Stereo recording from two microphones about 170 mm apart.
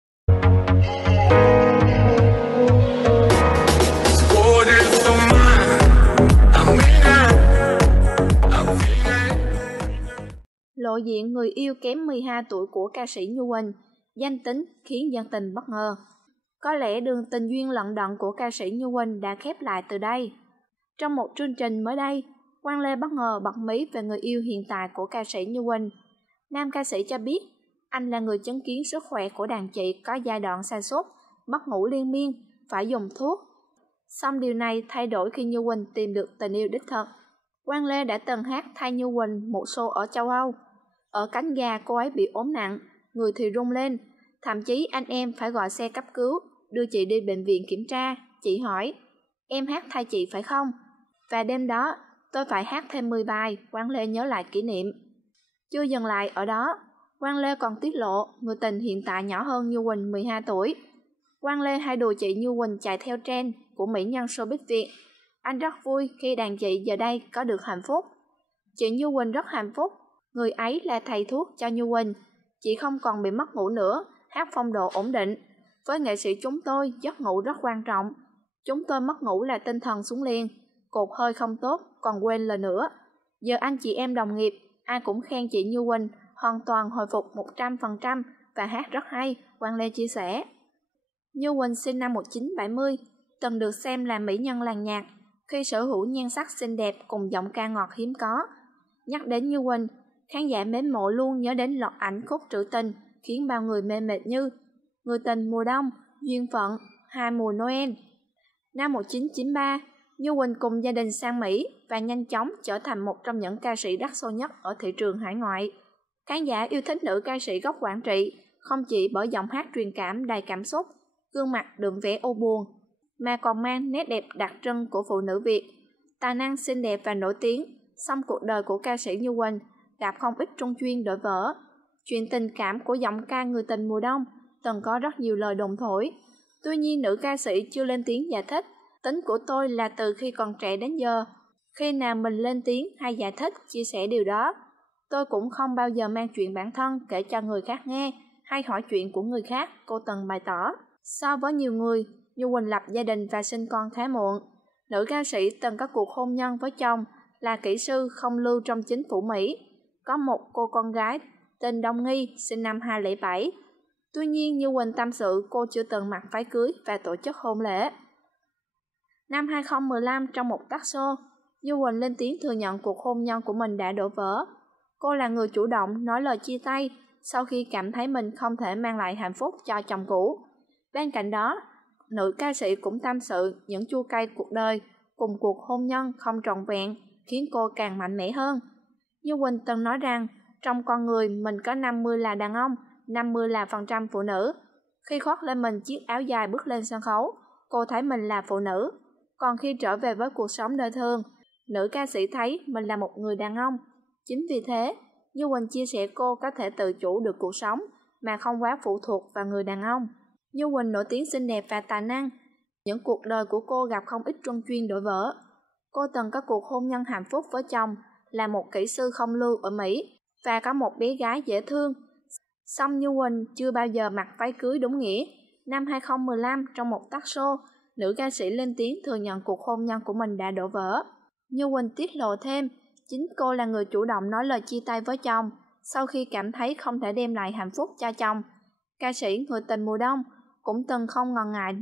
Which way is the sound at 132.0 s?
5° right (ahead or behind).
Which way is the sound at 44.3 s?
5° right (ahead or behind).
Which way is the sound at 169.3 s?
10° right (ahead or behind).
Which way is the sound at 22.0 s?
10° right (ahead or behind).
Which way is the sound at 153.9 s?
10° right (ahead or behind).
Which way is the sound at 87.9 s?
10° right (ahead or behind).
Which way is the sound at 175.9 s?
5° right (ahead or behind).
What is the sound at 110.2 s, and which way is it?
A woman's voice, 5° right (ahead or behind).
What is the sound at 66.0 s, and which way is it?
A woman's voice, 5° right (ahead or behind).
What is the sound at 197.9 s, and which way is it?
A woman's voice, 10° right (ahead or behind).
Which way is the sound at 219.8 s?
5° right (ahead or behind).